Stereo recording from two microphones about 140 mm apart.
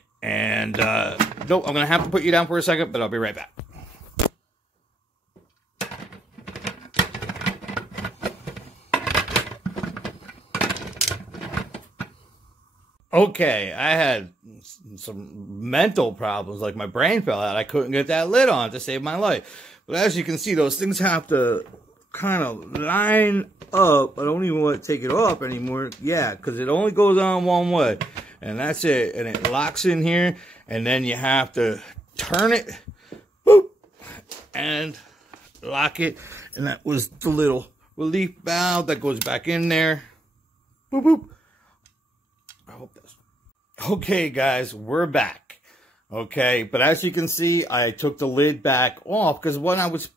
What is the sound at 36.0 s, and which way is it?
Speech, 15° right (ahead or behind).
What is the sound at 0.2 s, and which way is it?
Speech, 5° left (ahead or behind).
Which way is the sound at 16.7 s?
Centre (ahead or behind).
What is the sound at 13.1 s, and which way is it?
Speech, 10° left (ahead or behind).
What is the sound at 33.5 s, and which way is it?
Gasp, 15° left (ahead or behind).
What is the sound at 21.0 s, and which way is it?
Speech, 10° left (ahead or behind).